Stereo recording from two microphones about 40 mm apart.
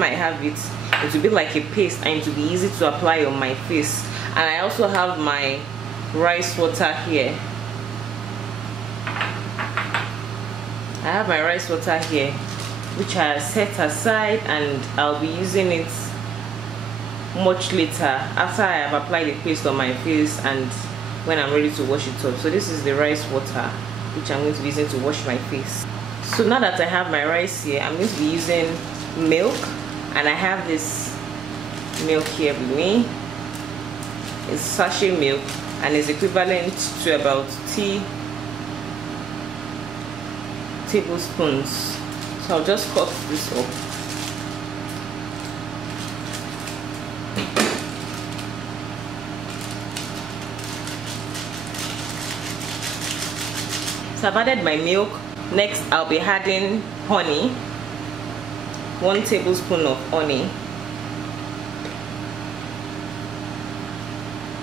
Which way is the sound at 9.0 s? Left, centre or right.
Centre.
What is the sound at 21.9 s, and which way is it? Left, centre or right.
Speech, right.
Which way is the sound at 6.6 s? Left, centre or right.
Right.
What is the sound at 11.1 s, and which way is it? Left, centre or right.
Speech, right.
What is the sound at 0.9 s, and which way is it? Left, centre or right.
Dishes, centre.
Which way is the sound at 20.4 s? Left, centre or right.
Right.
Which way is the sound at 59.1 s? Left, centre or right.
Right.